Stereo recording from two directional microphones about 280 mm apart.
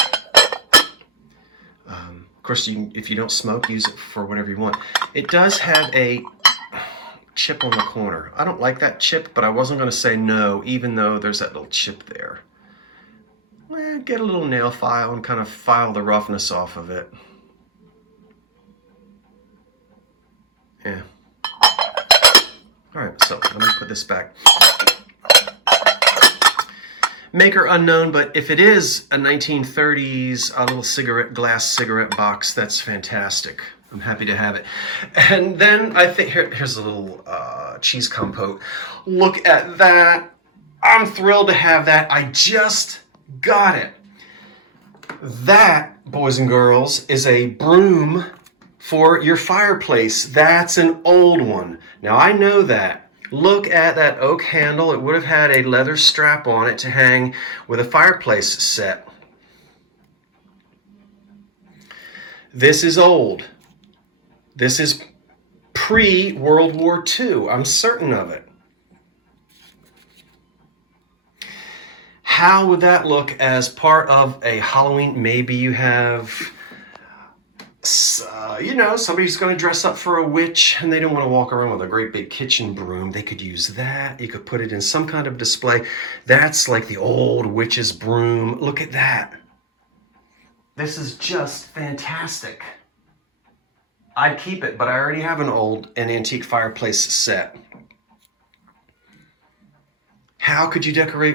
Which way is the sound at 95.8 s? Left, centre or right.
Right.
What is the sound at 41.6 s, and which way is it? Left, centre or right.
Speech, centre.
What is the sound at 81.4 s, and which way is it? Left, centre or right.
Speech, centre.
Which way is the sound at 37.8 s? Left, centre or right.
Centre.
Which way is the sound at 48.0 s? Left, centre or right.
Centre.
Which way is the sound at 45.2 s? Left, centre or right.
Centre.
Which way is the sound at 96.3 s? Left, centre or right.
Centre.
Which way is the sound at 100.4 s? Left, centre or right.
Centre.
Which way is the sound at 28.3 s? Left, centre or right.
Centre.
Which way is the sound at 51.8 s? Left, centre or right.
Centre.